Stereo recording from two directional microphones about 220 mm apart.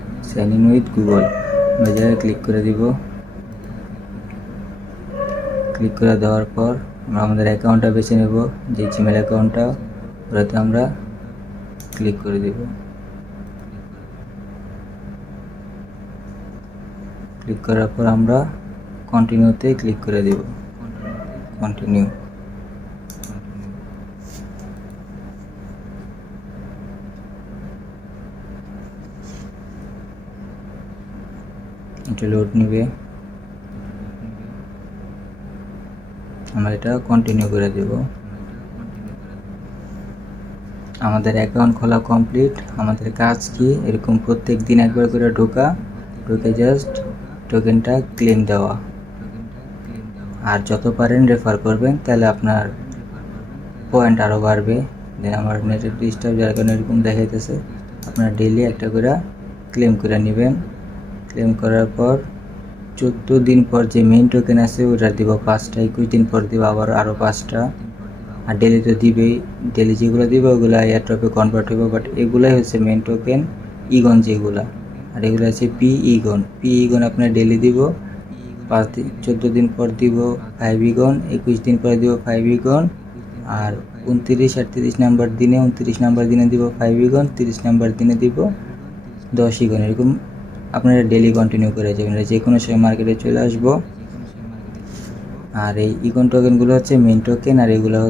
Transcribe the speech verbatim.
Sign in with Google আমরা জায়গায় click করে দিব। ক্লিক করে দেওয়ার পর আমরা আমাদের অ্যাকাউন্টটা বেছে নেব, যে জিমেল অ্যাকাউন্টটা, ওটাতে আমরা ক্লিক করে দেব। ক্লিক করার পর আমরা কন্টিনিউতে ক্লিক করে দেব। কন্টিনিউ। এটা লোড নেবে, আমরা এটা কন্টিনিউ করে দেব। আমাদের অ্যাকাউন্ট খোলা কমপ্লিট। আমাদের কাজ কি, এরকম প্রত্যেক দিন একবার করে ঢোকা, ঢুকে জাস্ট টোকেনটা ক্লেম দেওয়া, আর যত পারেন রেফার করবেন, তাহলে আপনার পয়েন্ট আরও বাড়বে। দেন আমার নেটের ডিস্টার্ব যার কারণে এরকম দেখাইতেছে। আপনারা ডেইলি একটা করে ক্লেম করে নেবেন। ক্লেম করার পর চোদ্দো দিন পর যে মেইন টোকেন আছে ওটা দিব পাঁচটা, একুশ দিন পর দিব আবার আরও পাঁচটা, আর ডেলি তো দিবেই। ডেলি যেগুলো দিব ওগুলো এয়ারড্রপে কনভার্ট হবে, বাট এগুলাই হচ্ছে মেইন টোকেন ইগন যেগুলা, আর এগুলো আছে পি ইগন। পি ইগন আপনার ডেলি দিব, পাঁচ দিন চোদ্দো দিন পর দিব ফাইভ ইগন, একুশ দিন পর দিব ফাইভ ইগন, আর উনত্রিশ আর তিরিশ নাম্বার দিনে উনত্রিশ নাম্বার দিনে দিব ফাইভ ইগন, তিরিশ নাম্বার দিনে দিব দশ ইগন। এরকম আপনারা ডেলি কন্টিনিউ করে যাবেন, যে কোনো সময় মার্কেটে চলে আসবো। আর এই ইগন টোকেনগুলো হচ্ছে মেইন টোকেন, আর এগুলো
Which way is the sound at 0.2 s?
10° right (ahead or behind).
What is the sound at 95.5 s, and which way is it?
Speech, 10° right (ahead or behind).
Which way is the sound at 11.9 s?
10° right (ahead or behind).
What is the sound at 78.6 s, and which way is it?
Speech, 5° right (ahead or behind).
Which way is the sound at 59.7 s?
10° right (ahead or behind).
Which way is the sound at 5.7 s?
10° right (ahead or behind).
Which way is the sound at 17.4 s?
10° right (ahead or behind).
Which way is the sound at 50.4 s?
10° right (ahead or behind).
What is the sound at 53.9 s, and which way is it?
Speech, 10° right (ahead or behind).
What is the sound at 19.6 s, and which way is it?
Speech, 10° right (ahead or behind).